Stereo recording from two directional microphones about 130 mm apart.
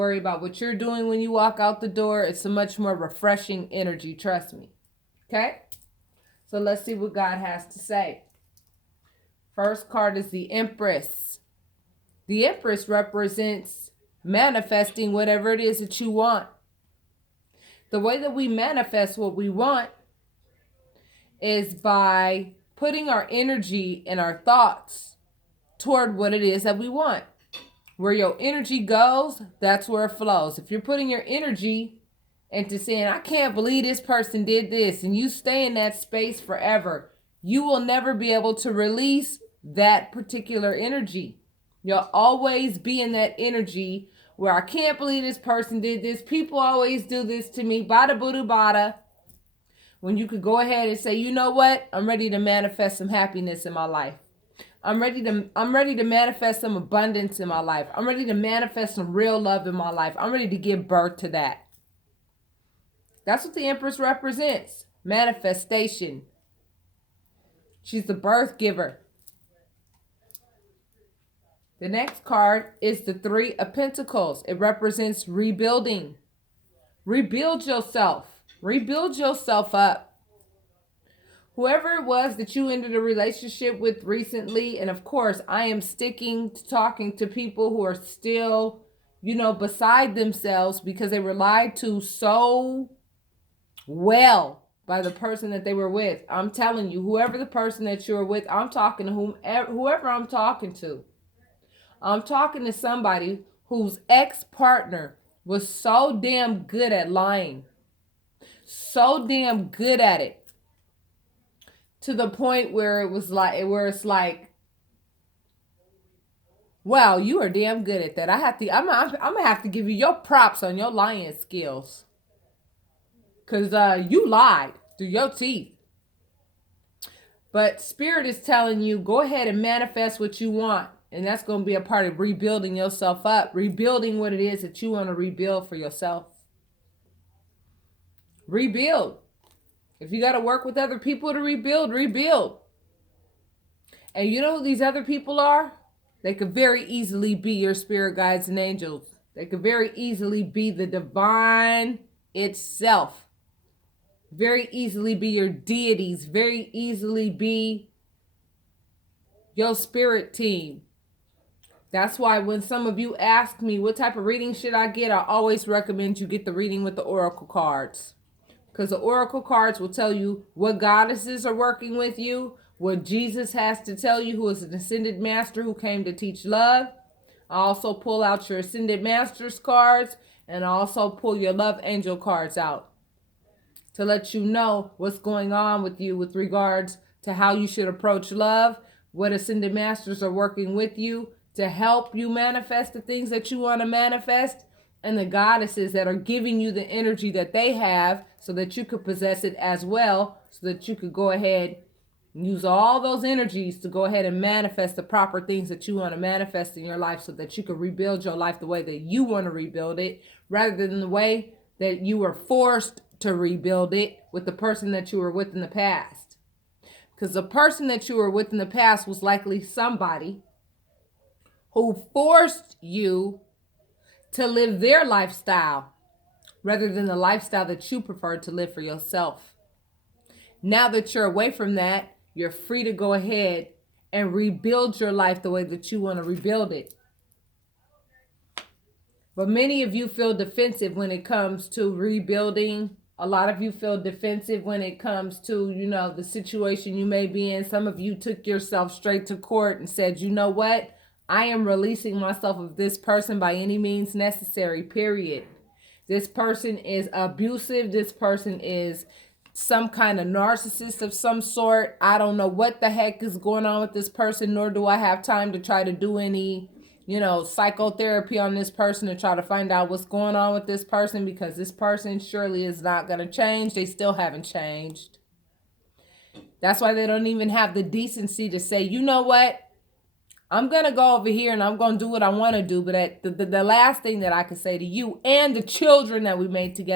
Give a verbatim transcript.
Worry about what you're doing when you walk out the door. It's a much more refreshing energy, trust me. Okay? So let's see what God has to say. First card is the Empress. The Empress represents manifesting whatever it is that you want. The way that we manifest what we want is by putting our energy and our thoughts toward what it is that we want. Where your energy goes, that's where it flows. If you're putting your energy into saying, I can't believe this person did this, and you stay in that space forever, you will never be able to release that particular energy. You'll always be in that energy where I can't believe this person did this. People always do this to me. Bada booda bada. When you could go ahead and say, you know what? I'm ready to manifest some happiness in my life. I'm ready to I'm ready to manifest some abundance in my life. I'm ready to manifest some real love in my life. I'm ready to give birth to that. That's what the Empress represents. Manifestation. She's the birth giver. The next card is the Three of Pentacles. It represents rebuilding. Rebuild yourself. Rebuild yourself up. Whoever it was that you ended a relationship with recently, and of course, I am sticking to talking to people who are still, you know, beside themselves because they were lied to so well by the person that they were with. I'm telling you, whoever the person that you're with, I'm talking to whomever, whoever I'm talking to. I'm talking to somebody whose ex-partner was so damn good at lying. So damn good at it. To the point where it was like, where it's like, wow, you are damn good at that. I have to, I'm, I'm, I'm gonna have to give you your props on your lying skills. Cause uh, you lied through your teeth. But Spirit is telling you, go ahead and manifest what you want. And that's going to be a part of rebuilding yourself up. Rebuilding what it is that you want to rebuild for yourself. Rebuild. If you got to work with other people to rebuild, rebuild. And you know who these other people are? They could very easily be your spirit guides and angels. They could very easily be the divine itself. Very easily be your deities. Very easily be your spirit team. That's why when some of you ask me what type of reading should I get, I always recommend you get the reading with the oracle cards. Because the oracle cards will tell you what goddesses are working with you, what Jesus has to tell you, who is an ascended master who came to teach love. I also pull out your ascended masters cards, and I also pull your love angel cards out to let you know what's going on with you with regards to how you should approach love, what ascended masters are working with you to help you manifest the things that you want to manifest, and the goddesses that are giving you the energy that they have so that you could possess it as well, so that you could go ahead and use all those energies to go ahead and manifest the proper things that you want to manifest in your life so that you could rebuild your life the way that you want to rebuild it, rather than the way that you were forced to rebuild it with the person that you were with in the past. Because the person that you were with in the past was likely somebody who forced you to live their lifestyle rather than the lifestyle that you prefer to live for yourself. Now that you're away from that, you're free to go ahead and rebuild your life the way that you want to rebuild it. But many of you feel defensive when it comes to rebuilding. A lot of you feel defensive when it comes to, you know, the situation you may be in. Some of you took yourself straight to court and said, you know what? I am releasing myself of this person by any means necessary, period. This person is abusive. This person is some kind of narcissist of some sort. I don't know what the heck is going on with this person, nor do I have time to try to do any, you know, psychotherapy on this person to try to find out what's going on with this person, because this person surely is not going to change. They still haven't changed. That's why they don't even have the decency to say, you know what? I'm going to go over here and I'm going to do what I want to do. But at the, the, the last thing that I can say to you and the children that we made together,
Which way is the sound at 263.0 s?
40° left (ahead or behind).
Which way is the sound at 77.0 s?
40° left (ahead or behind).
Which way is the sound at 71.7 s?
35° left (ahead or behind).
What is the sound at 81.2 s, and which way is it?
Speech, 35° left (ahead or behind).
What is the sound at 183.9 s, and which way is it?
Speech, 40° left (ahead or behind).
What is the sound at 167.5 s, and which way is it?
Speech, 40° left (ahead or behind).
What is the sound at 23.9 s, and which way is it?
Speech, 40° left (ahead or behind).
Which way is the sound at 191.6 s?
40° left (ahead or behind).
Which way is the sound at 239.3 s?
40° left (ahead or behind).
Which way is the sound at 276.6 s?
40° left (ahead or behind).